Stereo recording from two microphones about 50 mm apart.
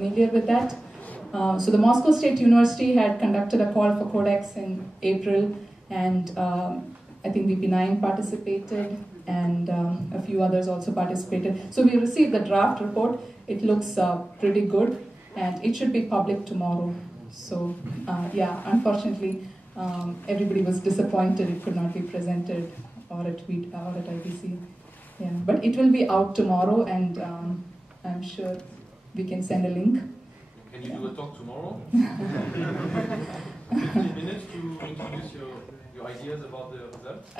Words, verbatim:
Familiar with that? Uh, so the Moscow State University had conducted a call for Codex in April, and um, I think V P nine participated, and um, a few others also participated. So we received the draft report. It looks uh, pretty good, and it should be public tomorrow. So uh, yeah, unfortunately, um, everybody was disappointed it could not be presented or at, or at I B C. Yeah, but it will be out tomorrow, and um, I'm sure we can send a link. Can you yeah. do a talk tomorrow? fifteen minutes to introduce your, your ideas about the result?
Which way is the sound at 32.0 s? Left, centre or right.
Centre.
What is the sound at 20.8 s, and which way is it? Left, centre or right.
A woman's voice, centre.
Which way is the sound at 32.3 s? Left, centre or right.
Centre.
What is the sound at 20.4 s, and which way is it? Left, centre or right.
Speech, left.